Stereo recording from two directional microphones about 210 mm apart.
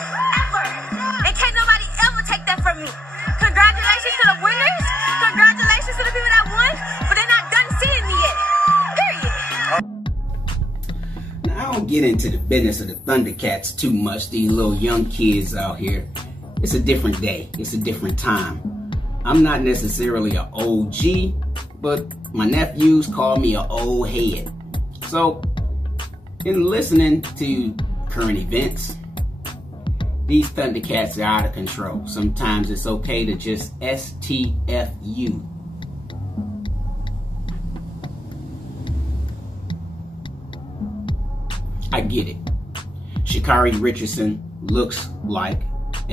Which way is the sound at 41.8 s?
5° left (ahead or behind).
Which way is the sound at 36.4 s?
25° left (ahead or behind).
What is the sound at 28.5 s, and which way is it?
Speech, 10° left (ahead or behind).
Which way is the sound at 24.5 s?
25° left (ahead or behind).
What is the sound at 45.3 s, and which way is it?
Speech, 5° left (ahead or behind).